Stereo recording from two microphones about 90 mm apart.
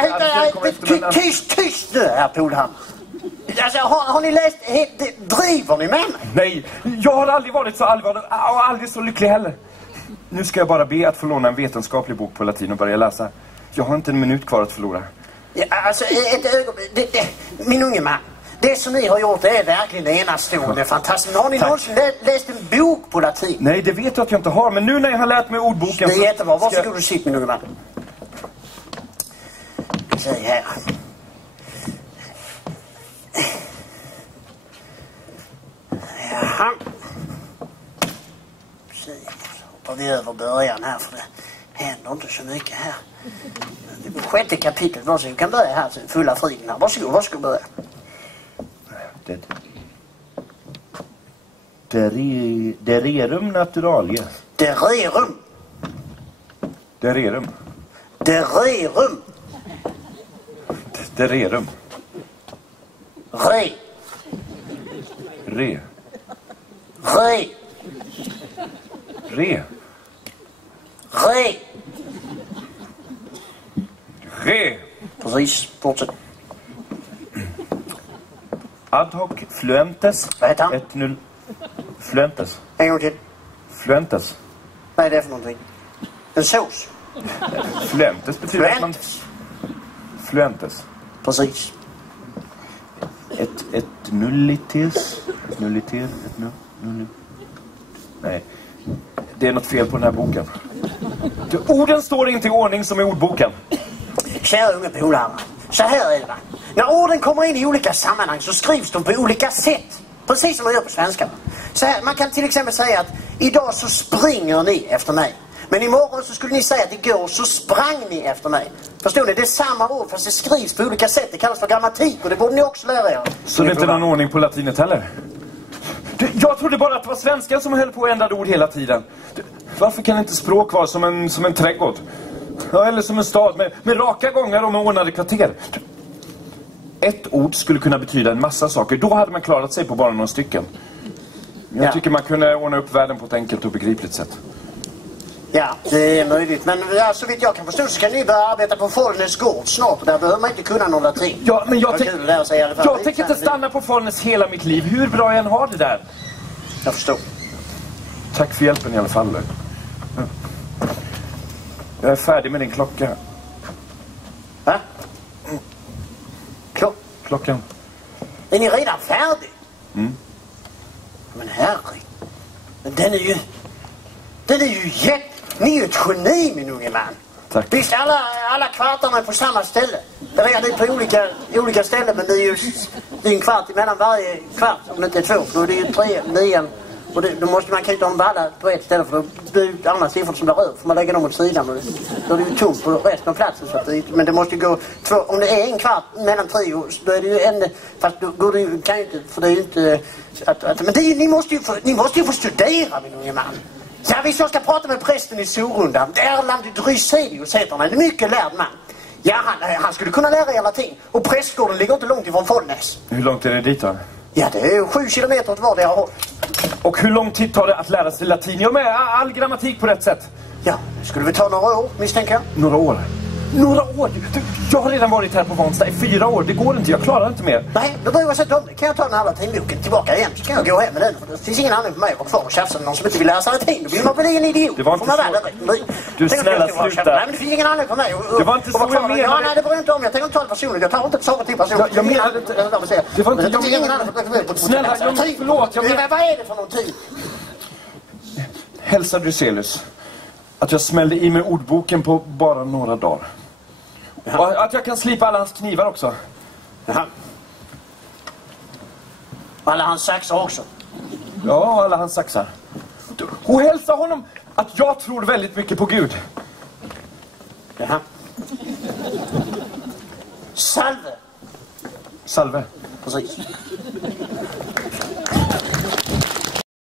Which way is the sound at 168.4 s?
35° left (ahead or behind).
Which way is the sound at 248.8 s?
55° left (ahead or behind).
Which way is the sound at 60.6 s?
25° left (ahead or behind).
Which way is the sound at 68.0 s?
65° right (ahead or behind).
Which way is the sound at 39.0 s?
30° left (ahead or behind).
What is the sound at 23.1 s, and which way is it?
Speech, 30° left (ahead or behind).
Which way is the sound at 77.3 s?
25° left (ahead or behind).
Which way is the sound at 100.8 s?
70° right (ahead or behind).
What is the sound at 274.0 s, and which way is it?
Chatter, 55° right (ahead or behind).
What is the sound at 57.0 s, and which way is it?
Speech, 35° left (ahead or behind).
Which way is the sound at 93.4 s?
40° left (ahead or behind).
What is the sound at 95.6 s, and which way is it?
Speech, 40° left (ahead or behind).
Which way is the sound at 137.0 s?
40° left (ahead or behind).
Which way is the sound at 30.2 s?
30° left (ahead or behind).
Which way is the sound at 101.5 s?
40° left (ahead or behind).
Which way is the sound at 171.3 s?
40° left (ahead or behind).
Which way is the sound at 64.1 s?
60° right (ahead or behind).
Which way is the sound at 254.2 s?
55° left (ahead or behind).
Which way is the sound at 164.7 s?
35° left (ahead or behind).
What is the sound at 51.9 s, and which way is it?
Speech, 35° left (ahead or behind).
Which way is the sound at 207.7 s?
35° left (ahead or behind).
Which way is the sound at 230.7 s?
35° left (ahead or behind).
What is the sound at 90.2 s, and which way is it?
Speech, 35° left (ahead or behind).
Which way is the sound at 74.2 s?
20° left (ahead or behind).